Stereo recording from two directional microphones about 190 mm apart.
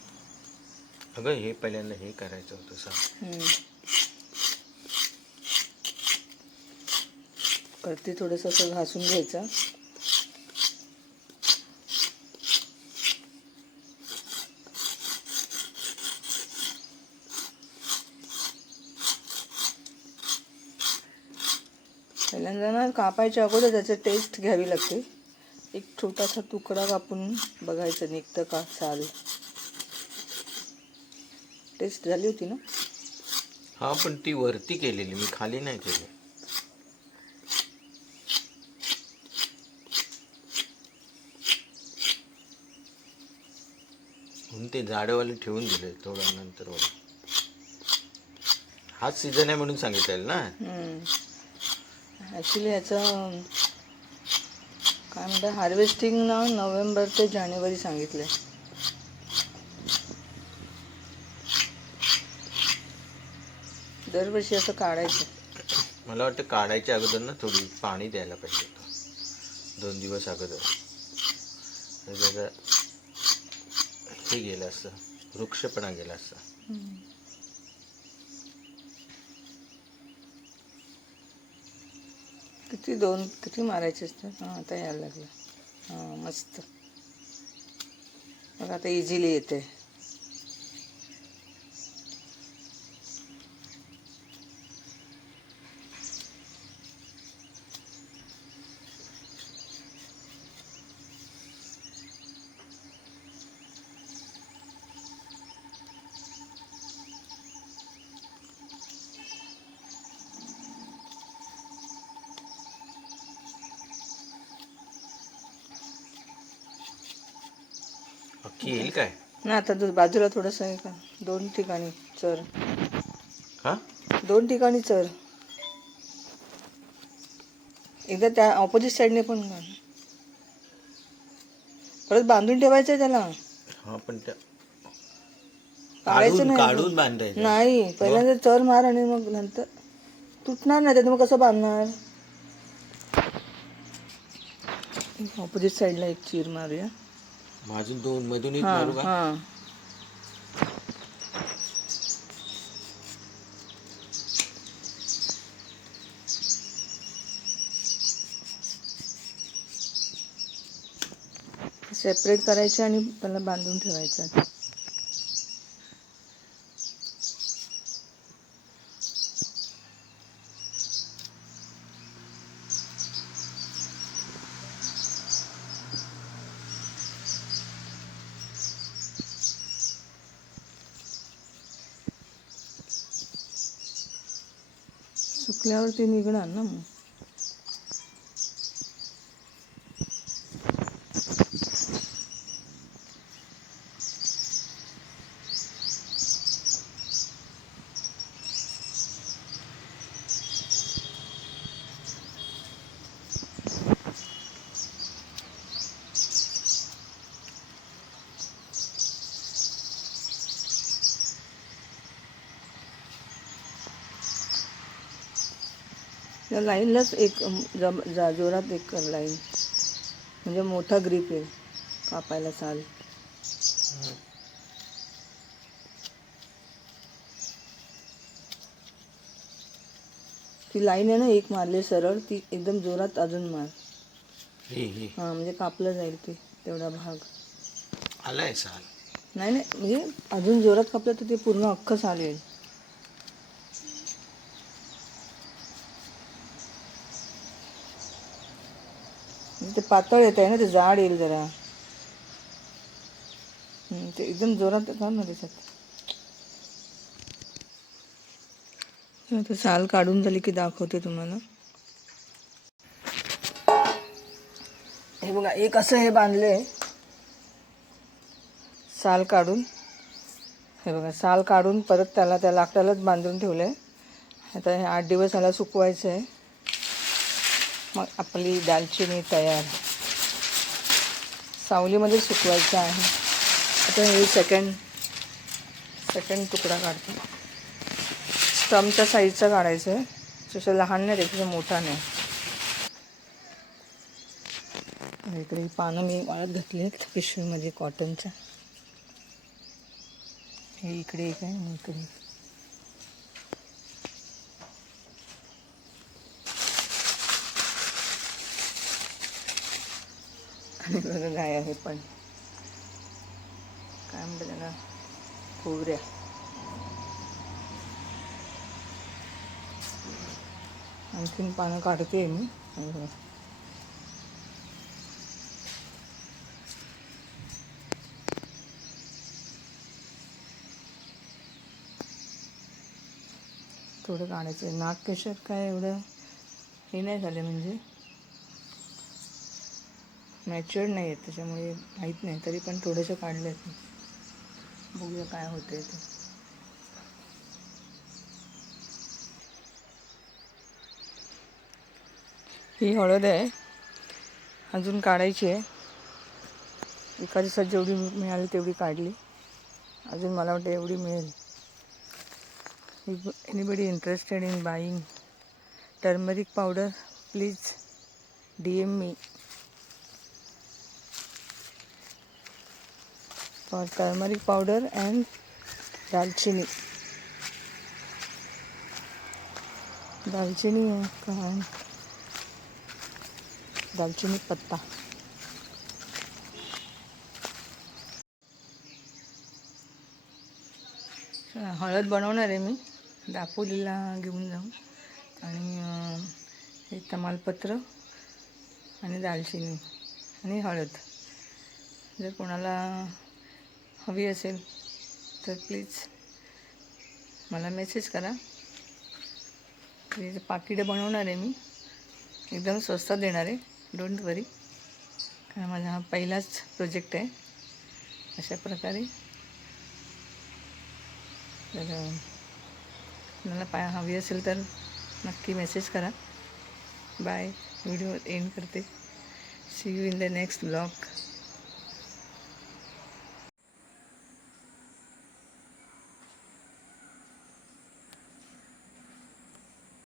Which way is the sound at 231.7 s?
10° left (ahead or behind).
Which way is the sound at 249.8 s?
30° right (ahead or behind).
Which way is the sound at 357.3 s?
15° right (ahead or behind).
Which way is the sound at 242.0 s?
30° right (ahead or behind).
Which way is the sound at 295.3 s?
25° right (ahead or behind).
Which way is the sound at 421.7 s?
5° right (ahead or behind).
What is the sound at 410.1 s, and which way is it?
Speech, 5° right (ahead or behind).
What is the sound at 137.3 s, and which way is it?
Speech, centre (ahead or behind).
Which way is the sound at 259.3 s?
10° left (ahead or behind).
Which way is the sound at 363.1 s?
15° right (ahead or behind).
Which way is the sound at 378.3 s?
55° right (ahead or behind).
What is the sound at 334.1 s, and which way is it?
Speech, 15° right (ahead or behind).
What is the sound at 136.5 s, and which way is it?
A man's voice, 20° left (ahead or behind).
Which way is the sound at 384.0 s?
25° right (ahead or behind).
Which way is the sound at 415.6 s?
Centre (ahead or behind).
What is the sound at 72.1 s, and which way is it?
Speech, centre (ahead or behind).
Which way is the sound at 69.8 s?
5° left (ahead or behind).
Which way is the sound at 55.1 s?
Centre (ahead or behind).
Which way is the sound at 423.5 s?
Centre (ahead or behind).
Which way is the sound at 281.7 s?
5° right (ahead or behind).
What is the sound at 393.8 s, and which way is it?
Cricket, 5° right (ahead or behind).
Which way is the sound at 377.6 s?
55° right (ahead or behind).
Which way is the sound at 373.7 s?
15° right (ahead or behind).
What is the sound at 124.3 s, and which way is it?
Speech, 5° right (ahead or behind).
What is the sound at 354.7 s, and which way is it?
Speech, 10° left (ahead or behind).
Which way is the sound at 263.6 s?
Centre (ahead or behind).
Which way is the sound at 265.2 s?
10° right (ahead or behind).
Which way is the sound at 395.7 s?
5° right (ahead or behind).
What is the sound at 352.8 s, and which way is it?
Speech, 5° left (ahead or behind).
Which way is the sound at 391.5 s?
Centre (ahead or behind).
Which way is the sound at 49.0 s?
5° left (ahead or behind).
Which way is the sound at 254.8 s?
25° right (ahead or behind).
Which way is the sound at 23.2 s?
5° left (ahead or behind).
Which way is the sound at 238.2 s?
Centre (ahead or behind).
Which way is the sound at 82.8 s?
Centre (ahead or behind).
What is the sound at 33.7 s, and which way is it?
Speech, centre (ahead or behind).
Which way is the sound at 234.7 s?
5° left (ahead or behind).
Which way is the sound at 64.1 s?
5° left (ahead or behind).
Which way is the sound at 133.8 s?
10° left (ahead or behind).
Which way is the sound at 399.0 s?
5° right (ahead or behind).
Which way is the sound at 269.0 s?
5° right (ahead or behind).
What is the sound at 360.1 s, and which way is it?
Speech, 15° right (ahead or behind).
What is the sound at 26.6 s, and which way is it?
Speech, 15° left (ahead or behind).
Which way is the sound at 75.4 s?
5° left (ahead or behind).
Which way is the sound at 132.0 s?
Centre (ahead or behind).